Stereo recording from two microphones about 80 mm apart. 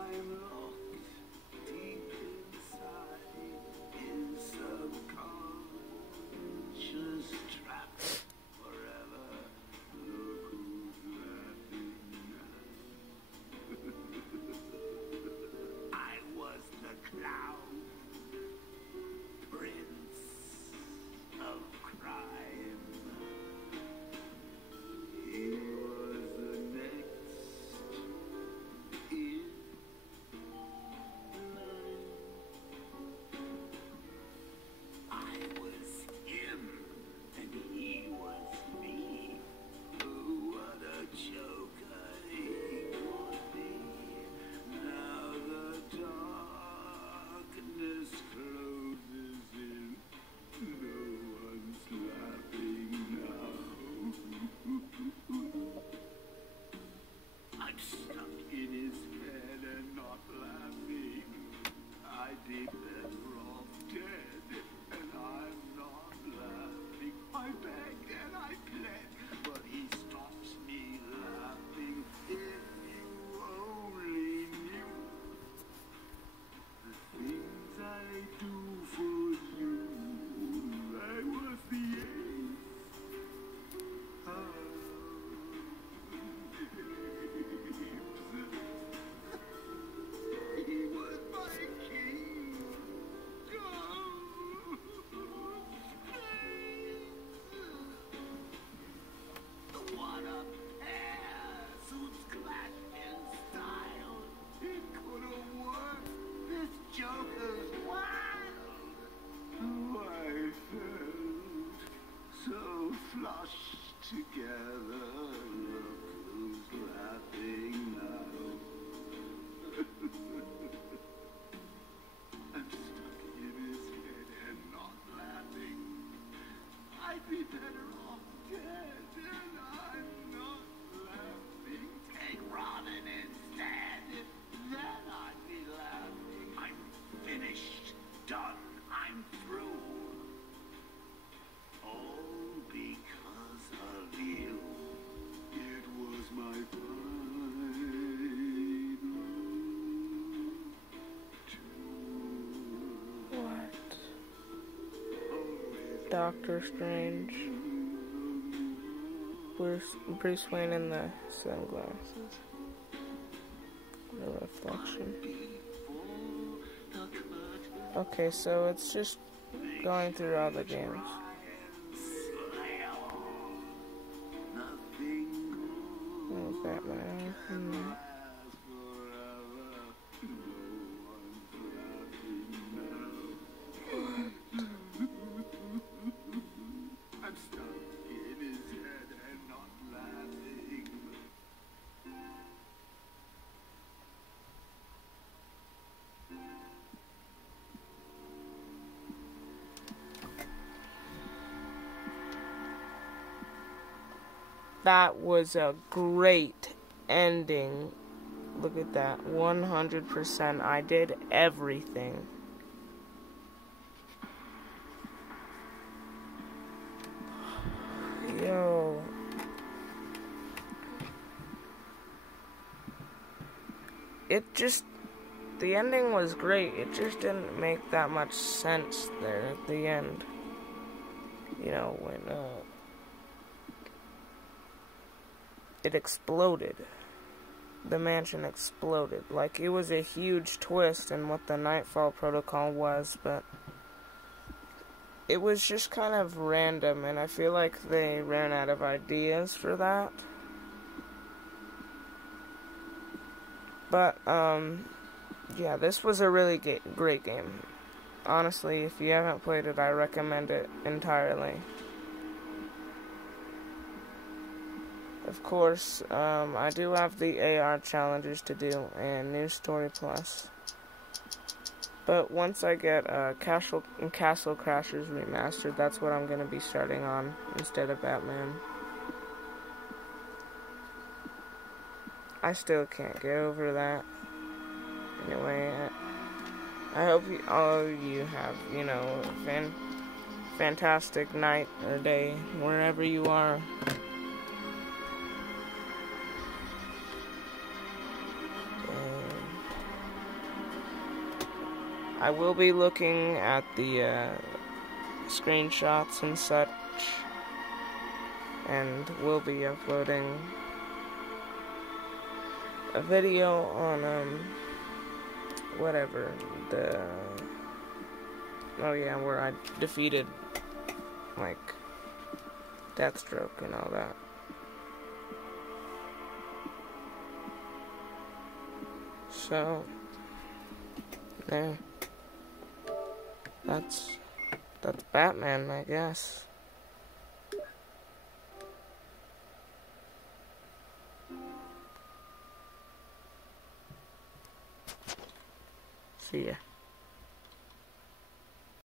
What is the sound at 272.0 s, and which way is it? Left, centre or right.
Speech, right.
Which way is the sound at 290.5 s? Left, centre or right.
Right.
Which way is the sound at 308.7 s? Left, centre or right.
Right.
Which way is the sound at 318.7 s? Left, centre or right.
Right.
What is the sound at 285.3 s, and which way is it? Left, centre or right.
Speech, right.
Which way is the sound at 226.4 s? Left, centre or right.
Centre.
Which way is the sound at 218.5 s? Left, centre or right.
Right.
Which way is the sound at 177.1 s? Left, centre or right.
Right.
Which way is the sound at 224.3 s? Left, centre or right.
Right.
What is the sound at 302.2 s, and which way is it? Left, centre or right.
Speech, right.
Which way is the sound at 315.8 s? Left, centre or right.
Right.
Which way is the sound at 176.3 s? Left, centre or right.
Right.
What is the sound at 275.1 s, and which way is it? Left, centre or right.
Speech, right.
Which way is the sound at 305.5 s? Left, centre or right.
Right.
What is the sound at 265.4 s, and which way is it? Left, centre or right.
Speech, right.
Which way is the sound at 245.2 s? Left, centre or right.
Right.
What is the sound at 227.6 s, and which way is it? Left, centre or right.
Speech, right.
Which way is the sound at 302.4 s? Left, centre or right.
Right.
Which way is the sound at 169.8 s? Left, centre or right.
Right.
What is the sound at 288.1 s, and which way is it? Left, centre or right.
Speech, centre.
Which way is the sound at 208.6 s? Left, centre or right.
Right.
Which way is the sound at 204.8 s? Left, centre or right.
Right.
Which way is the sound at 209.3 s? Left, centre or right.
Right.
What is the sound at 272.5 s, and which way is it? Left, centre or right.
Speech, right.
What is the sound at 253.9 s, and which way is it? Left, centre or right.
Speech, right.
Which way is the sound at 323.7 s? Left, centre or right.
Right.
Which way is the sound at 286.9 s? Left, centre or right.
Right.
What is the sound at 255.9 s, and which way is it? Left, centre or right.
Speech, right.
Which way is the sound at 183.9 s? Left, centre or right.
Right.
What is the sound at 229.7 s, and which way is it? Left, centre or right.
Speech, right.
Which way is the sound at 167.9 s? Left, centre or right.
Right.